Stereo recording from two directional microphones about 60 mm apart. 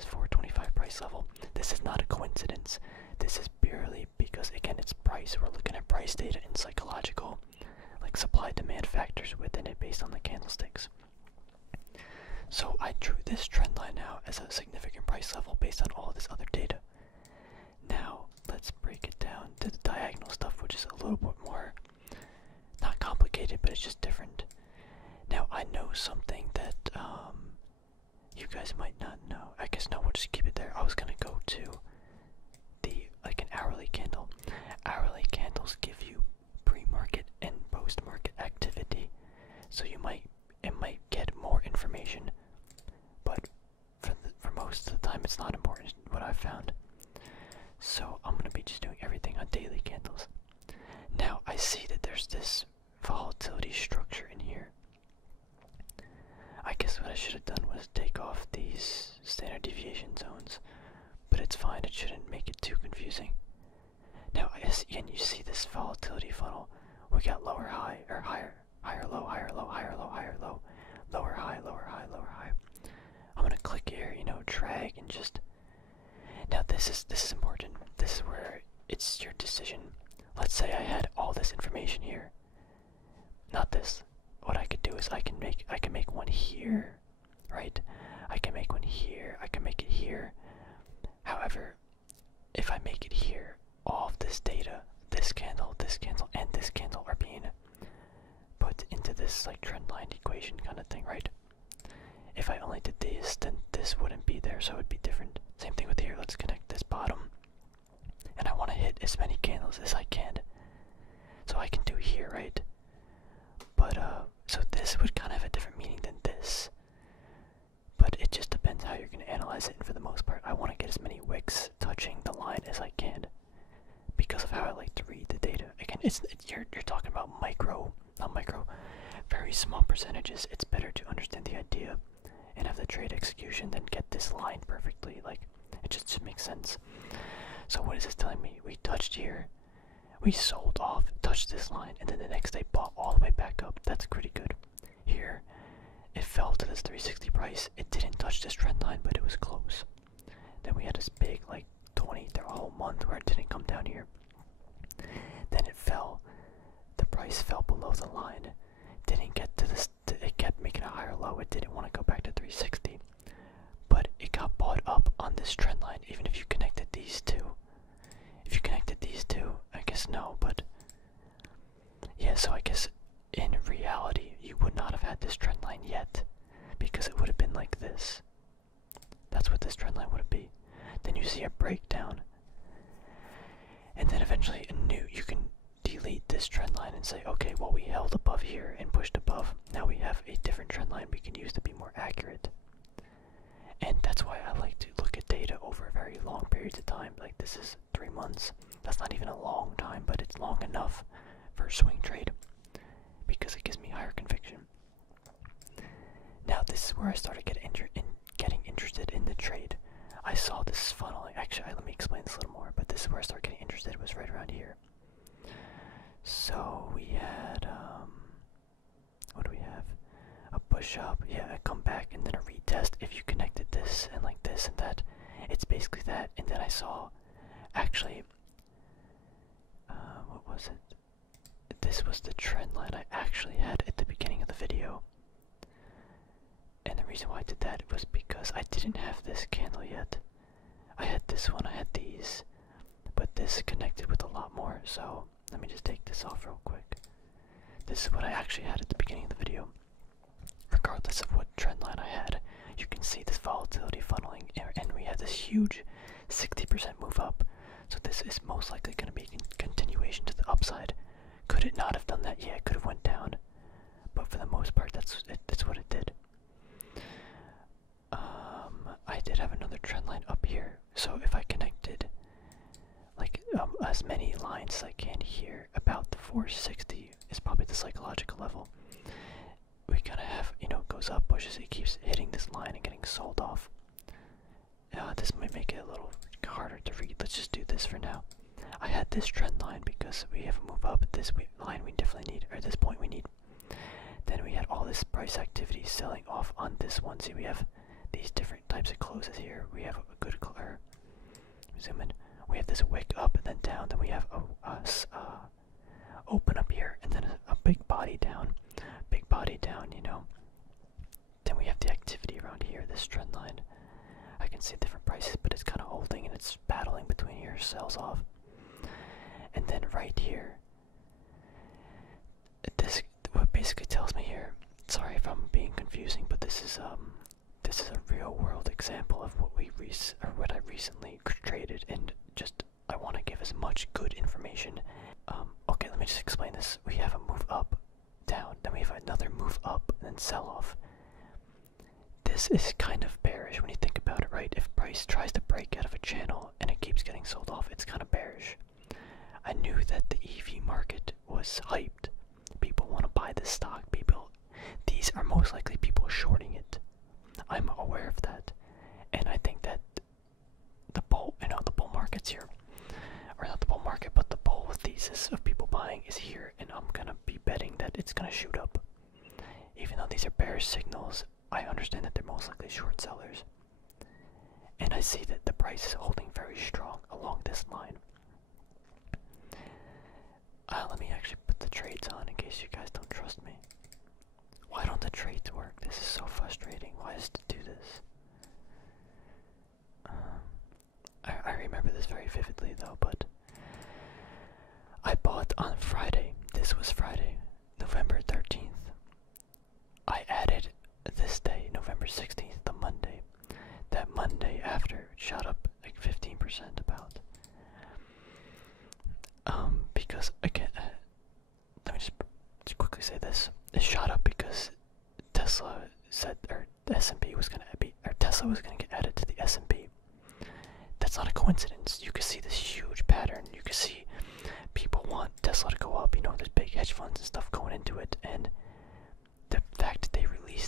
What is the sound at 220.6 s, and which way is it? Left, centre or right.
Speech, left.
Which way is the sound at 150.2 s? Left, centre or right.
Centre.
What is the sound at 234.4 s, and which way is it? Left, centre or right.
Speech, centre.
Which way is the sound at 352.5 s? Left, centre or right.
Centre.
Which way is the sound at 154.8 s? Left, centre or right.
Left.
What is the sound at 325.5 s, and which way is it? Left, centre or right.
Whispering, right.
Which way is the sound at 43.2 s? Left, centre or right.
Left.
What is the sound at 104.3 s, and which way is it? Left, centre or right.
Speech, centre.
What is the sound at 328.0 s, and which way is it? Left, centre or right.
Speech, left.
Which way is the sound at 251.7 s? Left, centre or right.
Centre.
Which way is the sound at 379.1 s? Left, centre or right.
Centre.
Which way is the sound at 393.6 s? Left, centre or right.
Left.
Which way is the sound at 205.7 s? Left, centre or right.
Left.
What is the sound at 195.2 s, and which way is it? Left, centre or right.
Whispering, left.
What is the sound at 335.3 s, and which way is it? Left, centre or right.
Whispering, left.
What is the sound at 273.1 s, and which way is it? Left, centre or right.
Whispering, centre.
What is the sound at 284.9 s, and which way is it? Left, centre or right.
Whispering, centre.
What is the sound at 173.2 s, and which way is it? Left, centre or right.
Whispering, centre.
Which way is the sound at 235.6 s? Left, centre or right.
Centre.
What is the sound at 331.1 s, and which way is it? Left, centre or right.
Speech, left.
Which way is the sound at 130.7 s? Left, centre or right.
Left.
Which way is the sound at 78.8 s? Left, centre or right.
Centre.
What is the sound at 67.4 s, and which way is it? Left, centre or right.
Whispering, left.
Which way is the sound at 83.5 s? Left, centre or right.
Centre.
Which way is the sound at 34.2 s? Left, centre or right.
Centre.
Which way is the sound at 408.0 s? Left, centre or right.
Left.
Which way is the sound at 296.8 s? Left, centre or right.
Left.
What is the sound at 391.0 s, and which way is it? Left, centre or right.
Whispering, left.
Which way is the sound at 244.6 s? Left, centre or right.
Left.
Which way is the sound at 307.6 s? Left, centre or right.
Right.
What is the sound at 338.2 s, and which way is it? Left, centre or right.
Speech, left.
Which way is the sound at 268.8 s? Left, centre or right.
Left.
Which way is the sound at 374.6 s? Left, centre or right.
Left.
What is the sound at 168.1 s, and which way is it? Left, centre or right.
Whispering, centre.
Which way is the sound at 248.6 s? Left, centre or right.
Centre.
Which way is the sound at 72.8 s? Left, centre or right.
Centre.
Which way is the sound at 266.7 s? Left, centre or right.
Centre.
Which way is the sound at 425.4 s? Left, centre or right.
Centre.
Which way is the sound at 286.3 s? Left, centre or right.
Centre.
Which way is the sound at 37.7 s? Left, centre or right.
Left.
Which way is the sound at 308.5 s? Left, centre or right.
Centre.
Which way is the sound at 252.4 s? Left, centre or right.
Centre.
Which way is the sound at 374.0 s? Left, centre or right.
Left.